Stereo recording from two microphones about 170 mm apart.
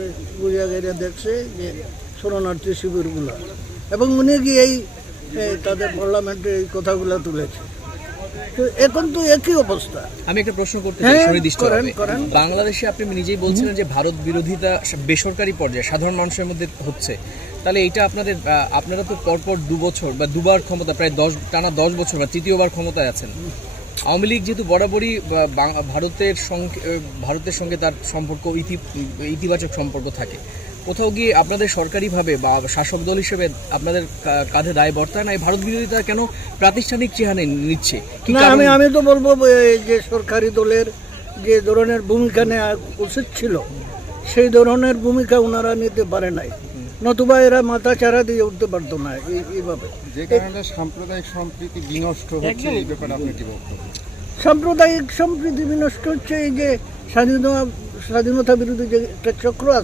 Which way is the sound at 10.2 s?
65° left (ahead or behind).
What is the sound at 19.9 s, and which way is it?
Speech, 65° left (ahead or behind).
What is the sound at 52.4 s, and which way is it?
Speech, 35° left (ahead or behind).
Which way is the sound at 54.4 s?
10° left (ahead or behind).